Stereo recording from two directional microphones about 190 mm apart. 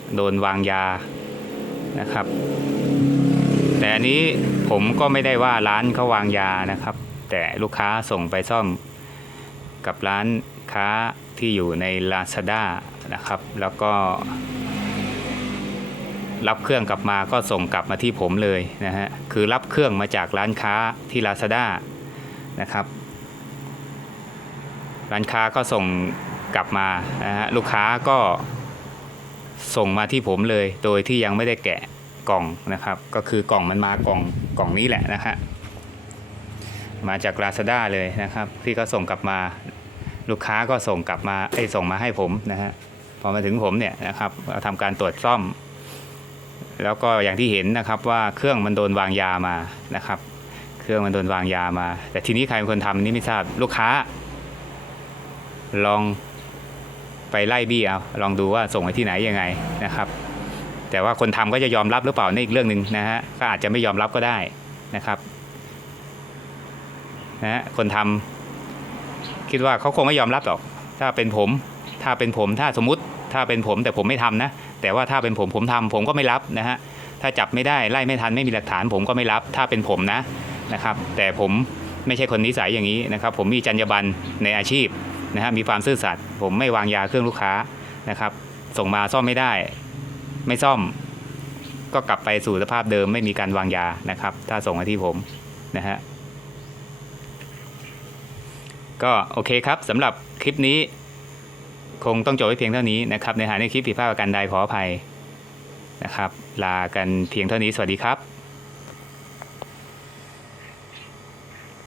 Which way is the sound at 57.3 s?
Centre (ahead or behind).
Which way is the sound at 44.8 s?
Centre (ahead or behind).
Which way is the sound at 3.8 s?
5° left (ahead or behind).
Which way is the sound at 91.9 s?
Centre (ahead or behind).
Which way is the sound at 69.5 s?
5° left (ahead or behind).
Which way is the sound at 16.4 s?
5° left (ahead or behind).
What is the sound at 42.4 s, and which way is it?
Speech, 20° right (ahead or behind).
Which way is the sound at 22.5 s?
15° left (ahead or behind).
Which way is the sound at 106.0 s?
5° left (ahead or behind).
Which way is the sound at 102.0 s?
Centre (ahead or behind).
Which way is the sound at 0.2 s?
5° left (ahead or behind).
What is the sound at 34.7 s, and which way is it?
Speech, 15° left (ahead or behind).